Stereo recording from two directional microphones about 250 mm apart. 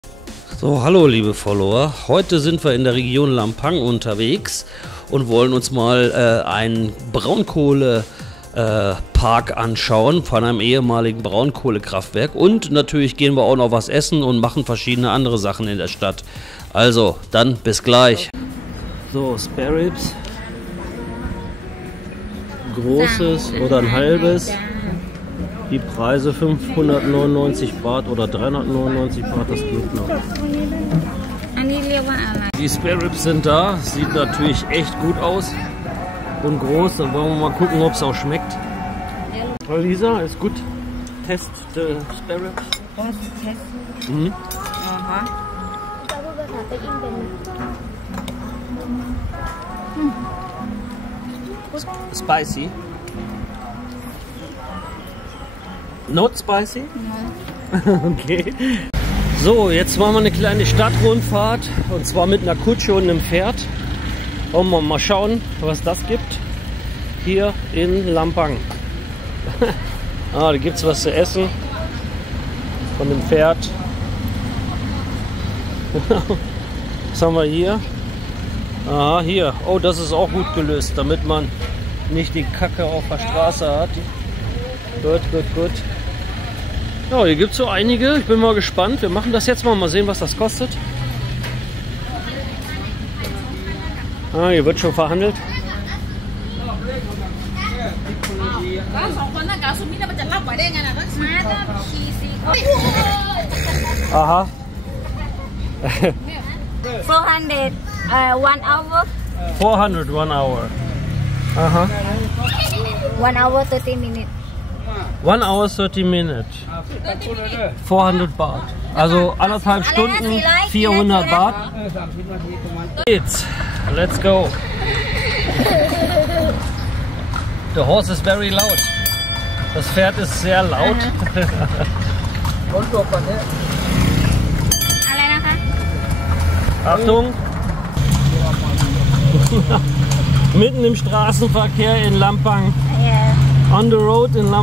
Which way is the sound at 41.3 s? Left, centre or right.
Centre.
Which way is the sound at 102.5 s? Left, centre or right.
Left.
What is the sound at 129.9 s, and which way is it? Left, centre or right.
Speech, centre.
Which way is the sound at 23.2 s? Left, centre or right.
Centre.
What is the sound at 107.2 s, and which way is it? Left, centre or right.
Speech, right.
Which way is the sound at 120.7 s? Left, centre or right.
Centre.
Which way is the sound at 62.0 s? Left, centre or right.
Centre.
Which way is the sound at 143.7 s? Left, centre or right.
Centre.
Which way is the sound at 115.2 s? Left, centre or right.
Centre.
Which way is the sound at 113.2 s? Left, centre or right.
Right.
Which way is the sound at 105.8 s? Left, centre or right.
Centre.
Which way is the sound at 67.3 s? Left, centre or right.
Centre.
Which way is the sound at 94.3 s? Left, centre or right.
Centre.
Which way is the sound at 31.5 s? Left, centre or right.
Right.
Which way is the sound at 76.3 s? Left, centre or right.
Centre.